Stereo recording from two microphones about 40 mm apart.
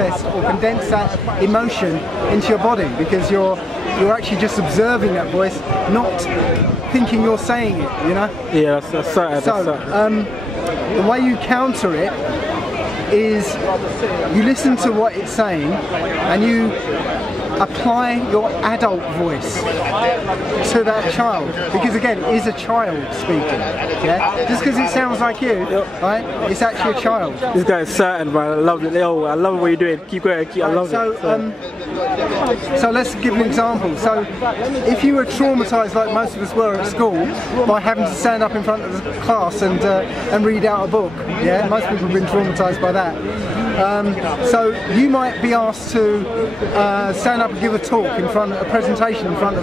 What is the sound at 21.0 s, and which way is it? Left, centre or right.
Speech, centre.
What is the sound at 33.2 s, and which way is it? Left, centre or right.
Speech, centre.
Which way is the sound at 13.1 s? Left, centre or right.
Centre.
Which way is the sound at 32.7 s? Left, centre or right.
Centre.